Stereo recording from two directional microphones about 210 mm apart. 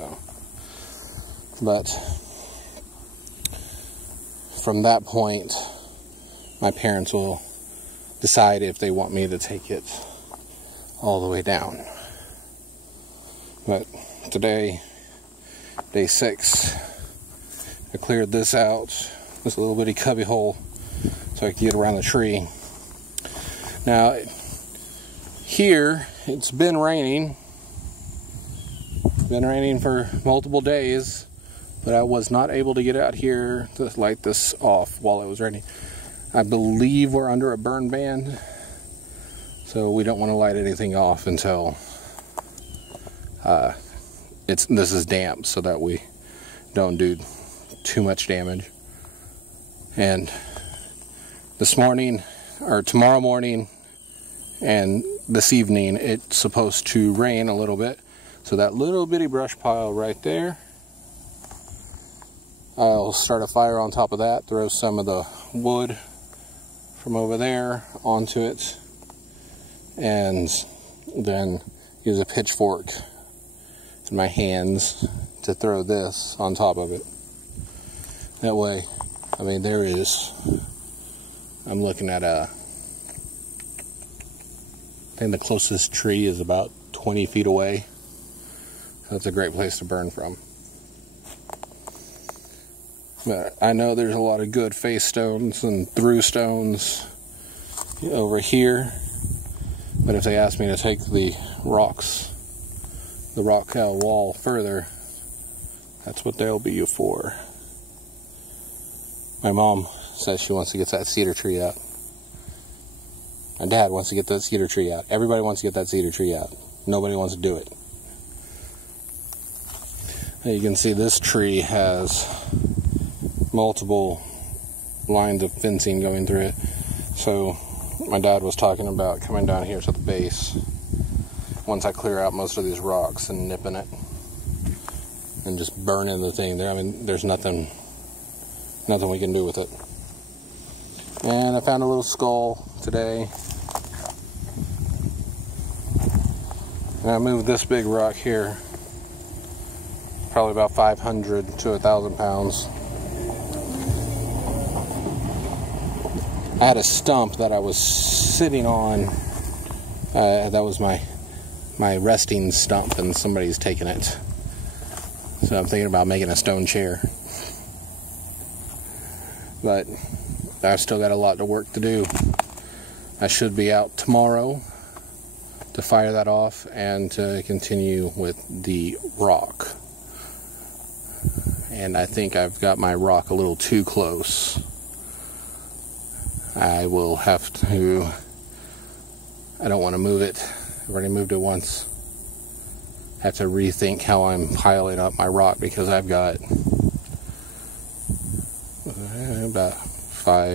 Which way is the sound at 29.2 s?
35° right (ahead or behind).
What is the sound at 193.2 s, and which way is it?
Speech, 50° right (ahead or behind).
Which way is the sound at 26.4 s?
15° right (ahead or behind).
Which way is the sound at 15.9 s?
40° right (ahead or behind).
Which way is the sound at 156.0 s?
30° right (ahead or behind).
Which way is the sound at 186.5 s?
50° right (ahead or behind).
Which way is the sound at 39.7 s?
50° right (ahead or behind).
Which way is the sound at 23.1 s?
35° right (ahead or behind).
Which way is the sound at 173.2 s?
45° right (ahead or behind).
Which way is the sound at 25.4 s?
40° right (ahead or behind).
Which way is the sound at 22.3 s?
35° right (ahead or behind).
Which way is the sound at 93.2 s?
45° right (ahead or behind).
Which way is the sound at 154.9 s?
35° right (ahead or behind).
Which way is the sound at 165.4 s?
40° right (ahead or behind).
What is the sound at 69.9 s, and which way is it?
Speech, 30° right (ahead or behind).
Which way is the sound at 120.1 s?
35° right (ahead or behind).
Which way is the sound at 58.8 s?
20° right (ahead or behind).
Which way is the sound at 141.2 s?
20° right (ahead or behind).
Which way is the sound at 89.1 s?
45° right (ahead or behind).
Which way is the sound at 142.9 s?
5° right (ahead or behind).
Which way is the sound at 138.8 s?
35° right (ahead or behind).